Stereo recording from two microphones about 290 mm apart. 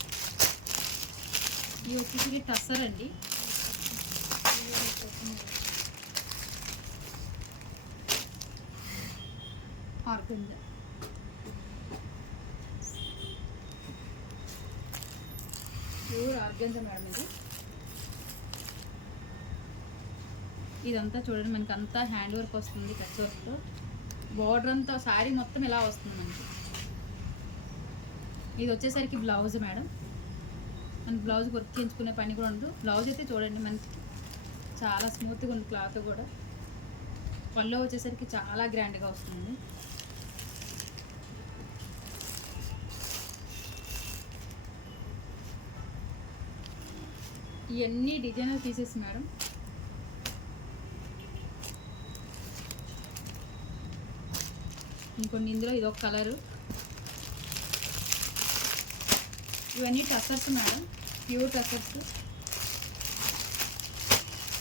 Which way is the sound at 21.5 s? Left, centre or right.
Left.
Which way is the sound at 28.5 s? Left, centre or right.
Left.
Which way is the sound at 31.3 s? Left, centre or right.
Left.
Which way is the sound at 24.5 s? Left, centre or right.
Left.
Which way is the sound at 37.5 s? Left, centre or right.
Left.